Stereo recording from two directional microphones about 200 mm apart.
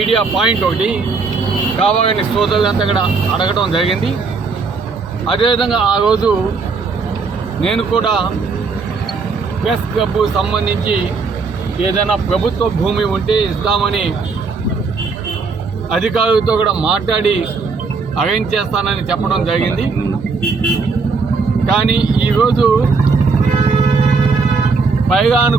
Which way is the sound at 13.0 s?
Centre (ahead or behind).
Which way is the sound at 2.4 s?
Centre (ahead or behind).